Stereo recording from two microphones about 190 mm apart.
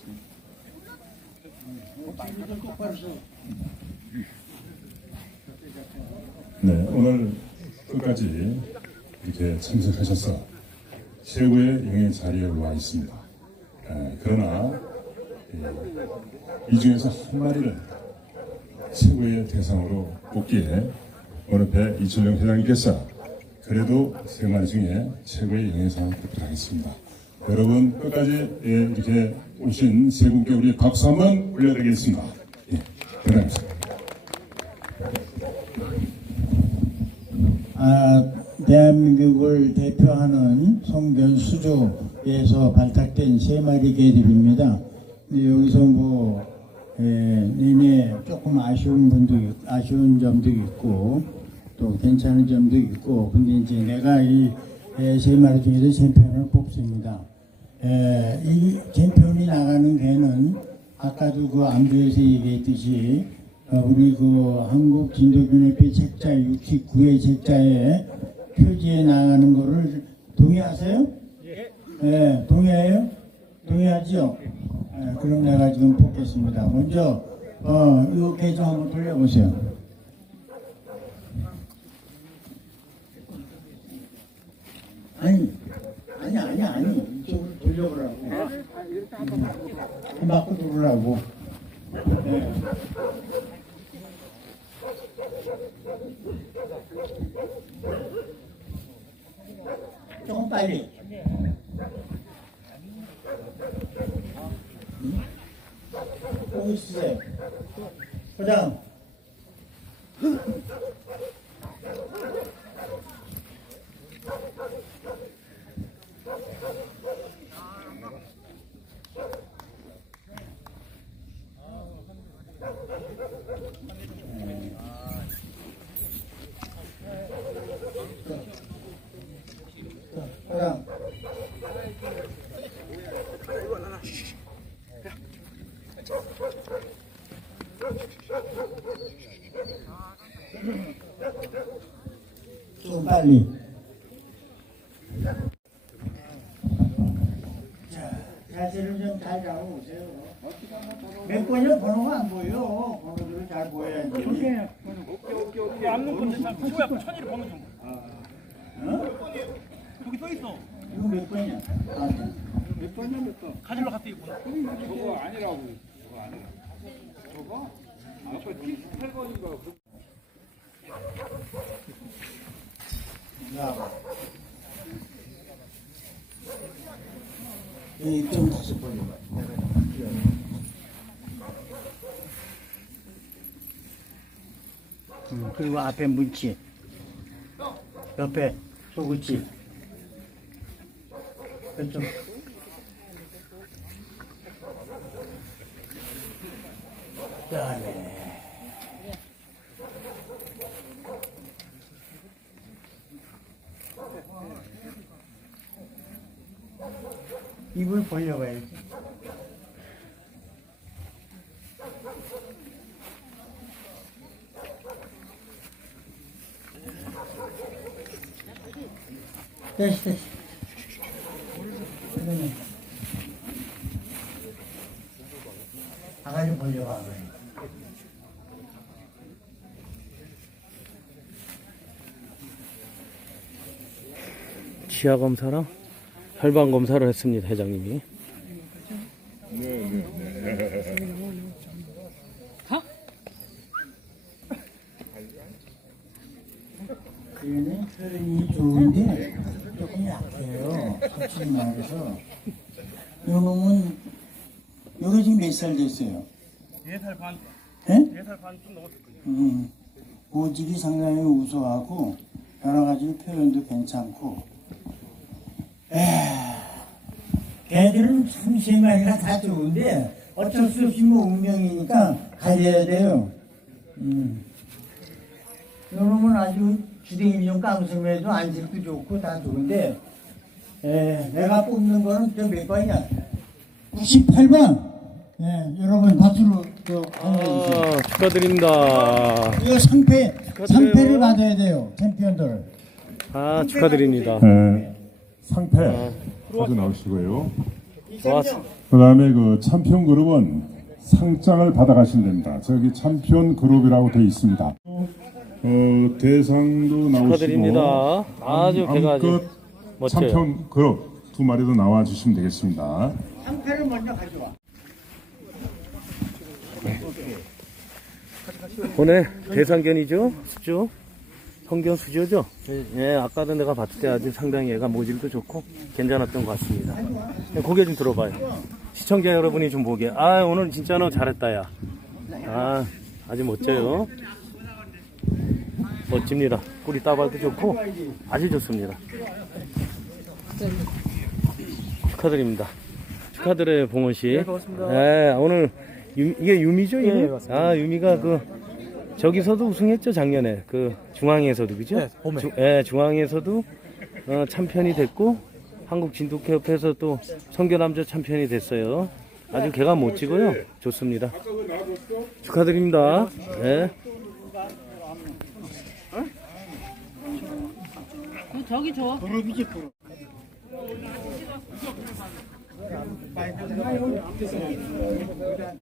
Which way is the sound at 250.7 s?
55° left (ahead or behind).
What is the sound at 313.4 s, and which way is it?
Speech, 65° right (ahead or behind).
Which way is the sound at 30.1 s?
65° right (ahead or behind).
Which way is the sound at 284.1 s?
40° left (ahead or behind).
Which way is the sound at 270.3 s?
35° right (ahead or behind).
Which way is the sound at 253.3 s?
30° left (ahead or behind).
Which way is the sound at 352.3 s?
5° right (ahead or behind).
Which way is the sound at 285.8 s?
35° left (ahead or behind).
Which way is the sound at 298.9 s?
5° right (ahead or behind).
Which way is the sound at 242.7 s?
25° right (ahead or behind).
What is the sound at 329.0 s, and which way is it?
Speech, 15° right (ahead or behind).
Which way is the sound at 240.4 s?
50° right (ahead or behind).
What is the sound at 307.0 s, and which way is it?
Speech, 40° right (ahead or behind).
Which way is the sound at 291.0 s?
35° left (ahead or behind).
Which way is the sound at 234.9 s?
10° left (ahead or behind).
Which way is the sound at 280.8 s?
35° right (ahead or behind).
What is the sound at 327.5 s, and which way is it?
Speech, 10° right (ahead or behind).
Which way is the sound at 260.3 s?
35° left (ahead or behind).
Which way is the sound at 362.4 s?
15° right (ahead or behind).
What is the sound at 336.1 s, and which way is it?
Speech, 10° right (ahead or behind).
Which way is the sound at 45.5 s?
60° right (ahead or behind).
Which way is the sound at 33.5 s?
25° left (ahead or behind).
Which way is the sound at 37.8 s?
70° right (ahead or behind).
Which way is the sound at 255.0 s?
30° left (ahead or behind).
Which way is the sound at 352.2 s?
15° right (ahead or behind).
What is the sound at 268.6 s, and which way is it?
Speech, 50° right (ahead or behind).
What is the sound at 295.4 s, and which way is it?
A man's voice, 10° left (ahead or behind).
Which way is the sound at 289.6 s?
40° left (ahead or behind).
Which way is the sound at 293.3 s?
10° left (ahead or behind).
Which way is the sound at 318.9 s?
15° right (ahead or behind).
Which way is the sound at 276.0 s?
5° right (ahead or behind).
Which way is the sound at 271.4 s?
25° right (ahead or behind).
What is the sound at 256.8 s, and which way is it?
Speech, 10° left (ahead or behind).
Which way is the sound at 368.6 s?
50° left (ahead or behind).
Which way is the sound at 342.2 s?
5° right (ahead or behind).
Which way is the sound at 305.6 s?
60° right (ahead or behind).